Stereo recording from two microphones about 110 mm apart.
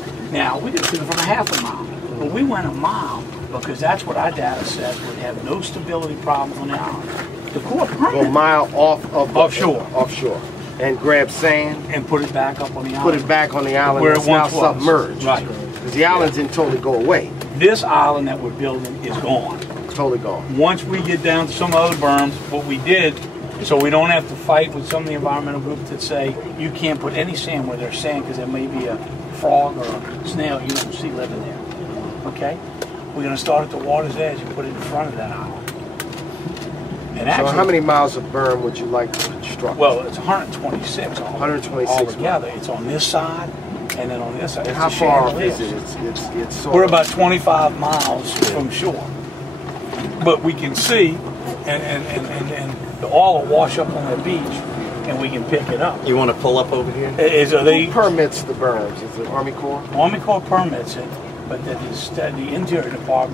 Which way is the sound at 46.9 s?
15° right (ahead or behind).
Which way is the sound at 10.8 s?
5° left (ahead or behind).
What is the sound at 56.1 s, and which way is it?
Speech, 35° left (ahead or behind).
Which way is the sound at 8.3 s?
10° left (ahead or behind).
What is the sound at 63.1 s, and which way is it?
Speech, 5° right (ahead or behind).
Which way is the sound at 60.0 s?
5° right (ahead or behind).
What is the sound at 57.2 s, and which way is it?
Speech, 15° right (ahead or behind).